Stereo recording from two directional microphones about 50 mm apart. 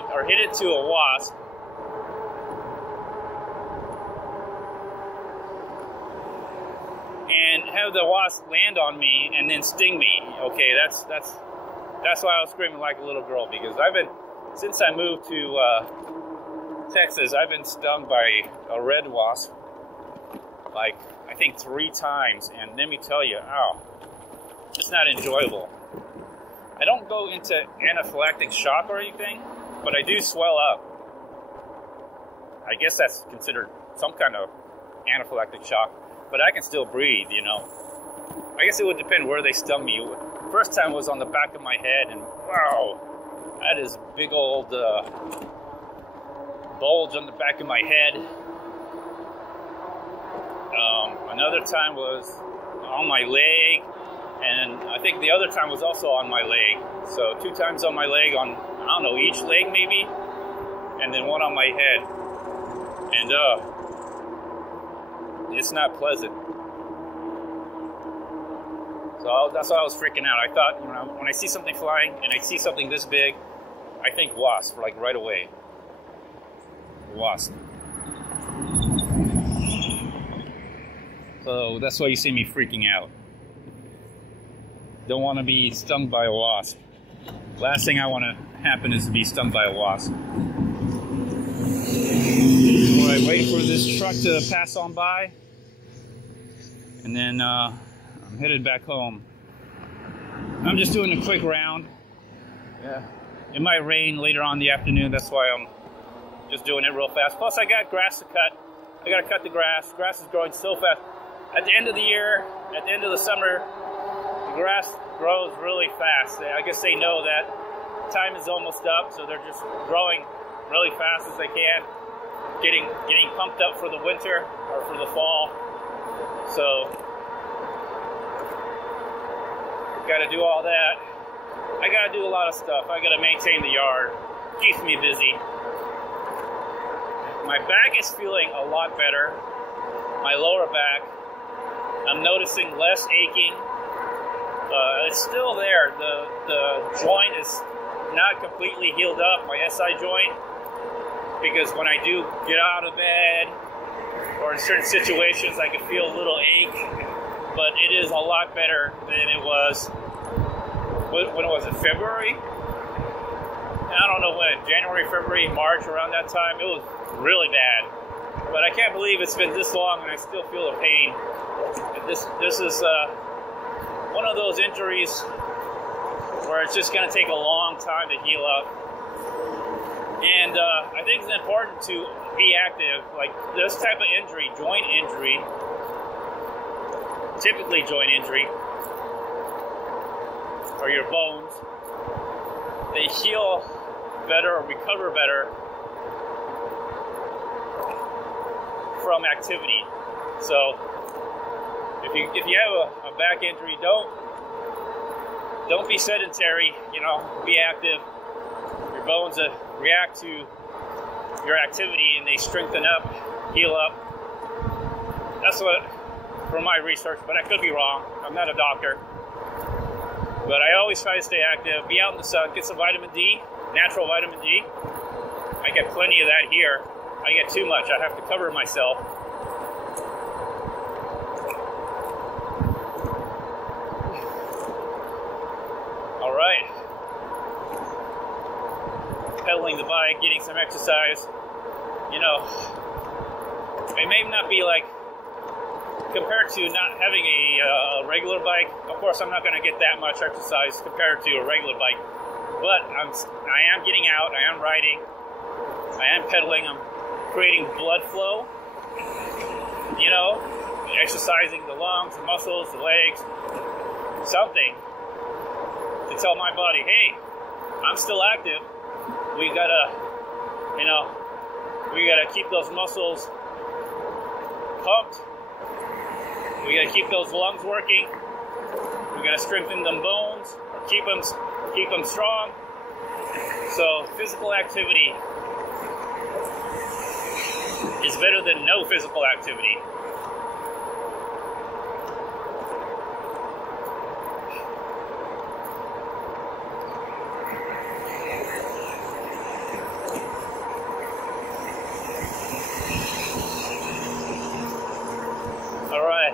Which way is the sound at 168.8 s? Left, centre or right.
Centre.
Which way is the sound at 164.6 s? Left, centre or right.
Left.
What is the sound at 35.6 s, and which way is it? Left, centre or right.
Speech, centre.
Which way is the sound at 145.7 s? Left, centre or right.
Centre.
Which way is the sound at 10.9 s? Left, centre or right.
Left.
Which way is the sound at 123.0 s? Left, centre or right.
Left.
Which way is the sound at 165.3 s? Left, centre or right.
Left.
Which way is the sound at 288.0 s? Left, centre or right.
Centre.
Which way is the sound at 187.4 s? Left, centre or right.
Centre.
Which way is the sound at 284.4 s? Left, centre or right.
Centre.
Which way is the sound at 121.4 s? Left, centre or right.
Left.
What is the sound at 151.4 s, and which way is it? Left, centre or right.
Speech, centre.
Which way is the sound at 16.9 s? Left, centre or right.
Right.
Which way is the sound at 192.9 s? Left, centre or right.
Centre.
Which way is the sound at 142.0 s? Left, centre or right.
Centre.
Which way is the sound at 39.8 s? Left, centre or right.
Centre.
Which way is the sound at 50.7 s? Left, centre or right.
Centre.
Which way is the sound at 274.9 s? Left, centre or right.
Centre.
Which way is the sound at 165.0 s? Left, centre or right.
Centre.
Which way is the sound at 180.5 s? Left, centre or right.
Left.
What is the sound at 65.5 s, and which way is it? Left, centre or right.
Speech, left.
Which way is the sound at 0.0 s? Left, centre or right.
Centre.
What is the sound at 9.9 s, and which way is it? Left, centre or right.
Speech, centre.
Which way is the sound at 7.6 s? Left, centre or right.
Centre.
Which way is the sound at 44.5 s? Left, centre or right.
Centre.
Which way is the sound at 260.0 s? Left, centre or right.
Centre.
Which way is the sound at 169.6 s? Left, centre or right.
Left.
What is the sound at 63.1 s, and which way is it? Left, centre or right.
Speech, centre.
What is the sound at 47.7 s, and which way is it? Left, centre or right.
Speech, centre.